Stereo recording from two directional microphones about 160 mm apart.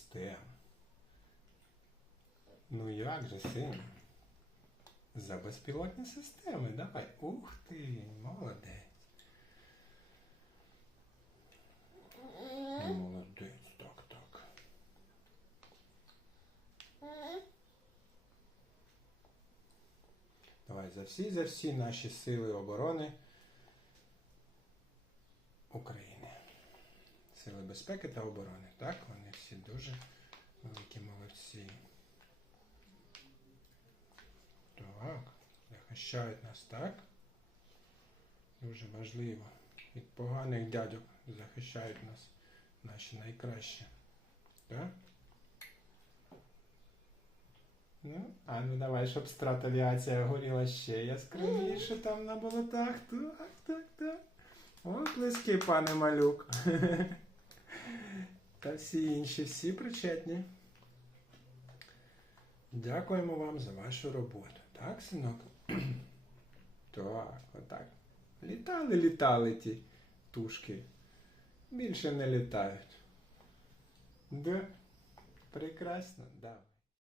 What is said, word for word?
Те. Ну як же, син? За безпілотні системи, давай. Ух ти, молодець. Молодець, так, так. Давай за всі, за всі наші сили оборони України. Сили безпеки та оборони. Так, вони всі дуже великі молодці. Так, захищають нас, так? Дуже важливо. Від поганих дядьок захищають нас наші найкращі. Так? Ну, а ну давай, щоб страт авіація горіла ще яскравіше там на болотах. Так, так, так. Оплески, пане малюк. Та всі інші, всі причетні. Дякуємо вам за вашу роботу. Так, синок? Так, отак. Літали, літали ті тушки. Більше не літають. Да? Прекрасно, да.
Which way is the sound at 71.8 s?
30° left (ahead or behind).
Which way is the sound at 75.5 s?
25° left (ahead or behind).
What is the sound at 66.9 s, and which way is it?
Speech, 25° left (ahead or behind).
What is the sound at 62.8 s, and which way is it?
Speech, 15° left (ahead or behind).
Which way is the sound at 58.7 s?
20° left (ahead or behind).